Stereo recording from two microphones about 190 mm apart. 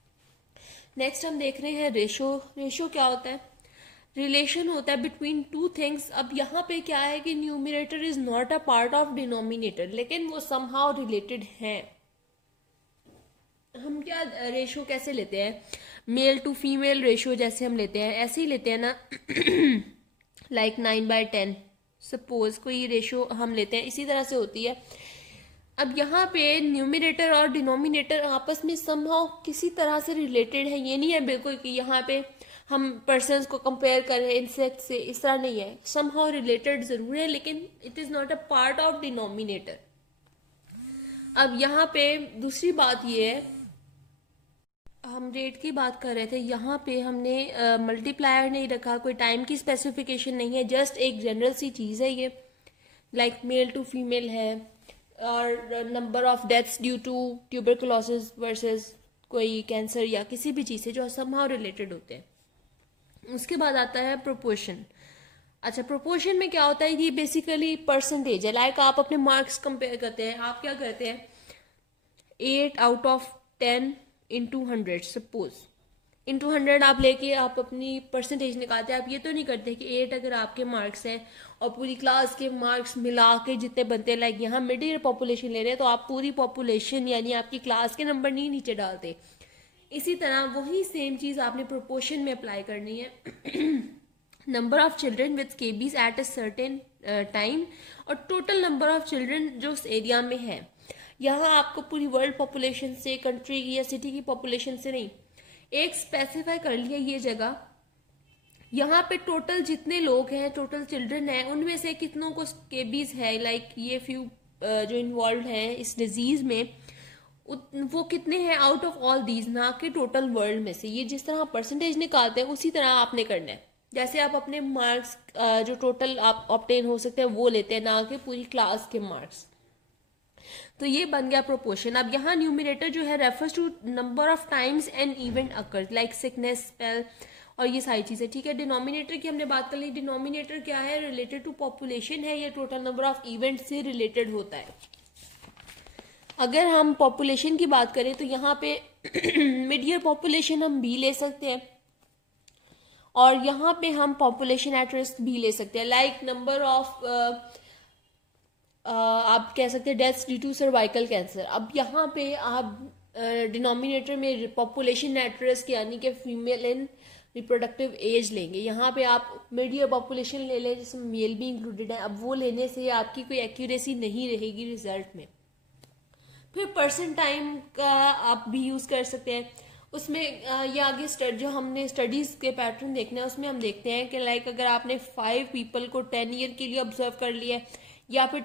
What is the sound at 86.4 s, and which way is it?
A woman's voice, 55° left (ahead or behind).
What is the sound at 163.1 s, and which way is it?
A woman's voice, 40° left (ahead or behind).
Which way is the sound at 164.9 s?
40° left (ahead or behind).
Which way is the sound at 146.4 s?
45° left (ahead or behind).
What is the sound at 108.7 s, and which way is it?
Speech, 50° left (ahead or behind).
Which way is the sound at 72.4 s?
55° left (ahead or behind).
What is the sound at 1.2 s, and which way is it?
A woman's voice, 45° left (ahead or behind).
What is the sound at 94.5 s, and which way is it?
A woman's voice, 60° left (ahead or behind).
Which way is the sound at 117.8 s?
60° left (ahead or behind).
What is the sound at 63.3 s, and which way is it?
A woman's voice, 55° left (ahead or behind).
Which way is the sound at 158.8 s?
30° left (ahead or behind).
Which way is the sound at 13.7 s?
45° left (ahead or behind).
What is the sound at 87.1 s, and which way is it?
A woman's voice, 35° left (ahead or behind).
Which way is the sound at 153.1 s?
30° left (ahead or behind).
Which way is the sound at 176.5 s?
25° left (ahead or behind).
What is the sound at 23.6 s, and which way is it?
A woman's voice, 40° left (ahead or behind).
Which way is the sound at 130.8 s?
50° left (ahead or behind).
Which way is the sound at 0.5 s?
35° left (ahead or behind).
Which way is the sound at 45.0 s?
40° left (ahead or behind).